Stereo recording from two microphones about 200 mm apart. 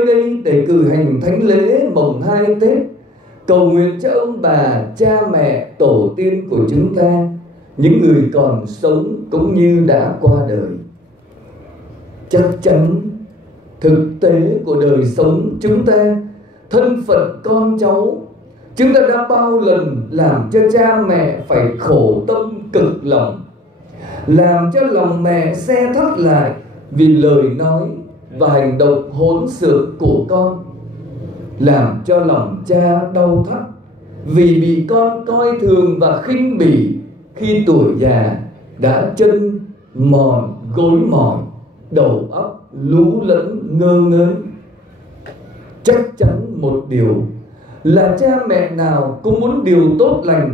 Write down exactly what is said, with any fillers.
đây để cử hành thánh lễ mồng hai Tết, cầu nguyện cho ông bà, cha mẹ, tổ tiên của chúng ta, những người còn sống cũng như đã qua đời. Chắc chắn thực tế của đời sống chúng ta, thân phận con cháu, chúng ta đã bao lần làm cho cha mẹ phải khổ tâm cực lòng, làm cho lòng mẹ se thắt lại vì lời nói và hành động hỗn xược của con, làm cho lòng cha đau thắt vì bị con coi thường và khinh bỉ khi tuổi già đã chân mòn gối mỏi, đầu óc lú lẫn ngơ ngớn. Chắc chắn một điều là cha mẹ nào cũng muốn điều tốt lành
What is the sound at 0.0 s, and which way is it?
Speech, 20° right (ahead or behind).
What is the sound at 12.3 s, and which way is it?
Speech, 20° right (ahead or behind).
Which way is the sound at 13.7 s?
20° right (ahead or behind).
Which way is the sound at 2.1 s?
20° right (ahead or behind).